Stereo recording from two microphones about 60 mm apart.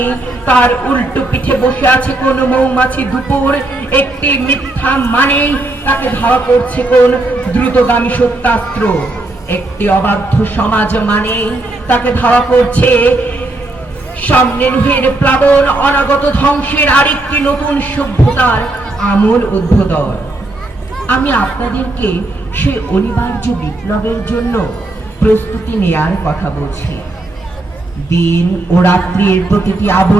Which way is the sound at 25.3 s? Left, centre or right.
Left.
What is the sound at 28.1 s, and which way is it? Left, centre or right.
Speech, left.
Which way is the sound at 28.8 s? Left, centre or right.
Left.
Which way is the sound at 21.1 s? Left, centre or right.
Left.